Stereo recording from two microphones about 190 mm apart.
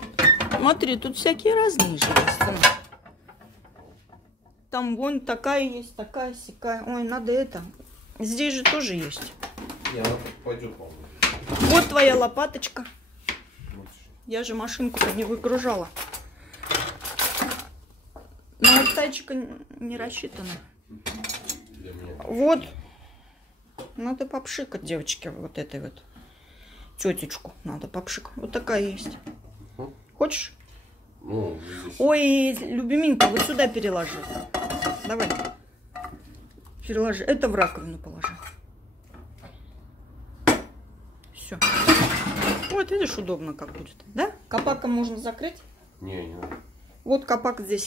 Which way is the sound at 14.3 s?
Centre (ahead or behind).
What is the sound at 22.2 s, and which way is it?
Speech, centre (ahead or behind).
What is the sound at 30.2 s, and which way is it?
Speech, 5° right (ahead or behind).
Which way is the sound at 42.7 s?
5° right (ahead or behind).